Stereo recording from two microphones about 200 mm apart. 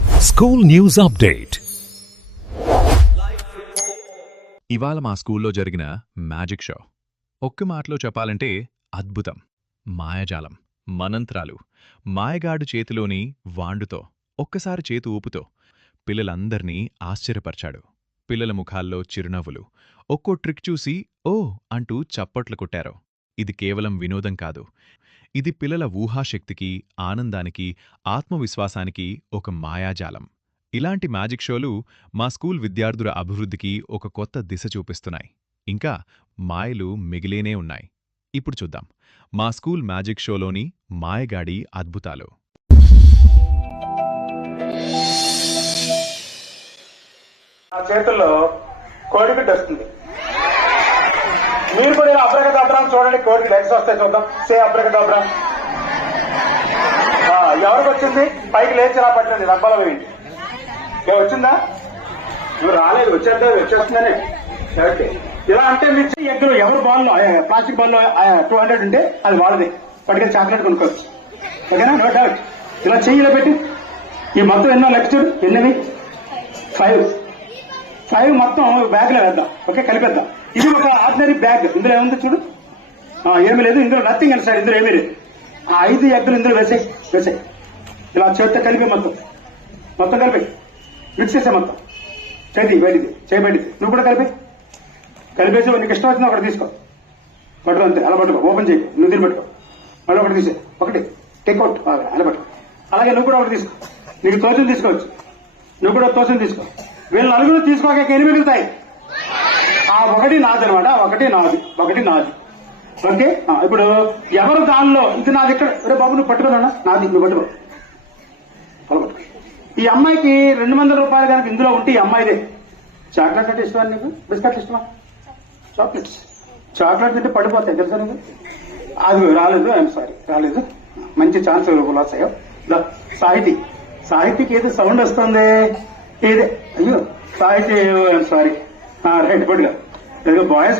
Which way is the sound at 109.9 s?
45° right (ahead or behind).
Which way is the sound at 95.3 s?
45° right (ahead or behind).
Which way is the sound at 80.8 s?
50° right (ahead or behind).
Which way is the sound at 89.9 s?
50° right (ahead or behind).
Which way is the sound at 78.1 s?
50° right (ahead or behind).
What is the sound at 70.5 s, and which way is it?
A man's voice, 50° right (ahead or behind).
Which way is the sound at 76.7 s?
50° right (ahead or behind).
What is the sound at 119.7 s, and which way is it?
A man's voice, 50° right (ahead or behind).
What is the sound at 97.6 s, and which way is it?
A man's voice, 50° right (ahead or behind).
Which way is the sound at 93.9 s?
45° right (ahead or behind).